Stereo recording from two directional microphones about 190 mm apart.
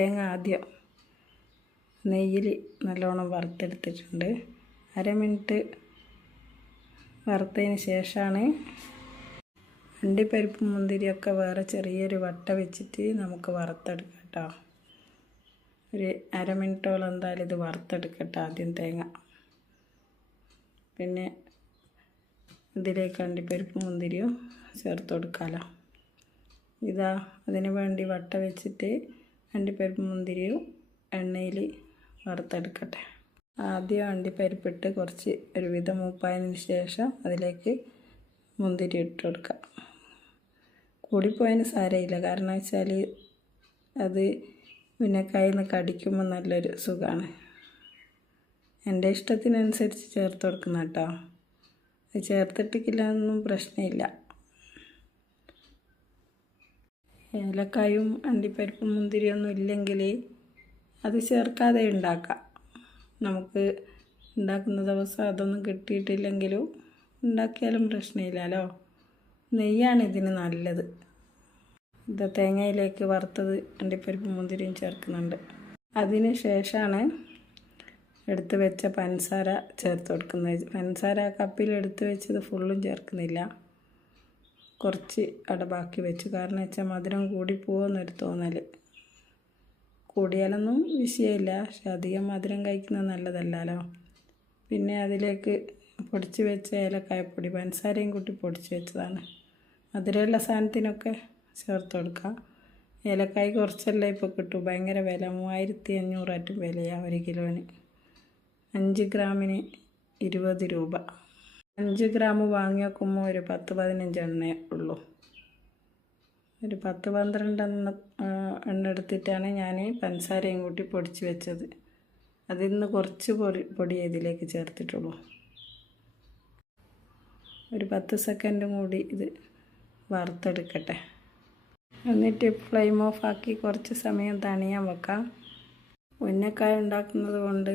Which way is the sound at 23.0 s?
5° left (ahead or behind).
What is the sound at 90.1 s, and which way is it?
Speech, 15° left (ahead or behind).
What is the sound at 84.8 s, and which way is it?
Speech, 15° left (ahead or behind).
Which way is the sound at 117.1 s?
15° left (ahead or behind).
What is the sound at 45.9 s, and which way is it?
Speech, 5° left (ahead or behind).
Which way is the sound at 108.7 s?
10° left (ahead or behind).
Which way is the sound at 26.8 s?
10° left (ahead or behind).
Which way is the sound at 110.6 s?
10° left (ahead or behind).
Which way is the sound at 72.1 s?
5° left (ahead or behind).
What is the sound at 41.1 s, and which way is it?
Speech, 5° left (ahead or behind).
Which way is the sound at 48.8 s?
5° left (ahead or behind).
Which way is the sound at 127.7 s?
5° left (ahead or behind).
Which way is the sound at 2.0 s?
Centre (ahead or behind).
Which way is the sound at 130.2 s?
5° left (ahead or behind).